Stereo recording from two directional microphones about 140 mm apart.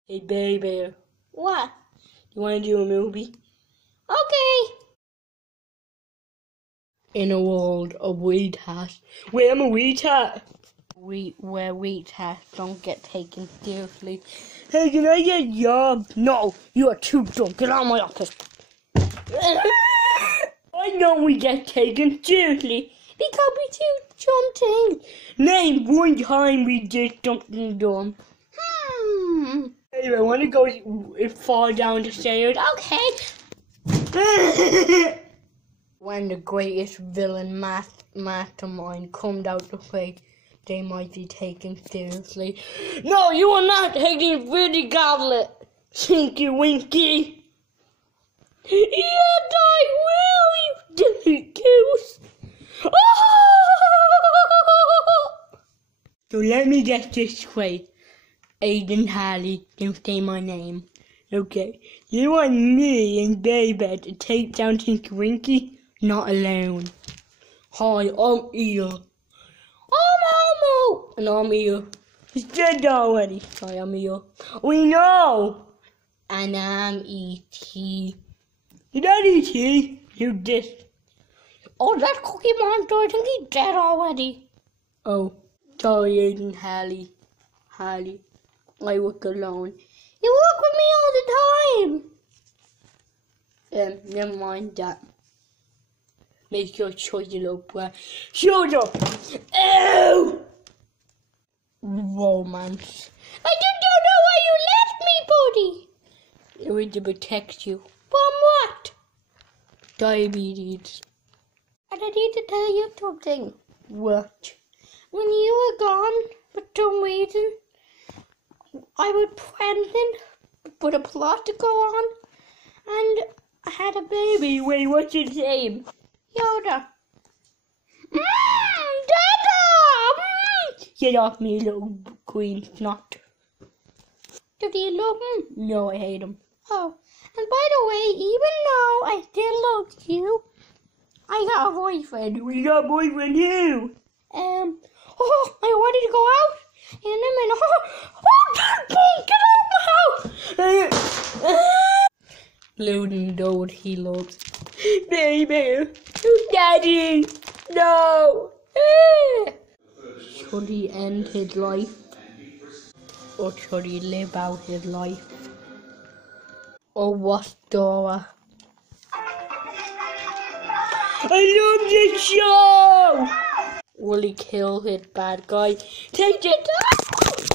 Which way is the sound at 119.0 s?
55° right (ahead or behind).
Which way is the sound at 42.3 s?
35° right (ahead or behind).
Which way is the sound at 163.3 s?
40° right (ahead or behind).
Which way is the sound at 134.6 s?
15° right (ahead or behind).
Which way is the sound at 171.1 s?
50° right (ahead or behind).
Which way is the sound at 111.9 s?
30° right (ahead or behind).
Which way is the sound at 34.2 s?
25° right (ahead or behind).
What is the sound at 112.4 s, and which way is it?
Speech, 25° right (ahead or behind).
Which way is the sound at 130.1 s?
15° right (ahead or behind).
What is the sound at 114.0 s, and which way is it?
A woman's voice, 40° right (ahead or behind).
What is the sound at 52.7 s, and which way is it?
Bird, 35° right (ahead or behind).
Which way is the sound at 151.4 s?
25° right (ahead or behind).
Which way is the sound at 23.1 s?
20° right (ahead or behind).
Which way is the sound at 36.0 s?
15° right (ahead or behind).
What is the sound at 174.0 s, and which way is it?
Speech, 35° right (ahead or behind).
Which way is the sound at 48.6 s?
25° right (ahead or behind).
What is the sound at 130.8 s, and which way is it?
Speech, 25° right (ahead or behind).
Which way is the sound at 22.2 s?
30° right (ahead or behind).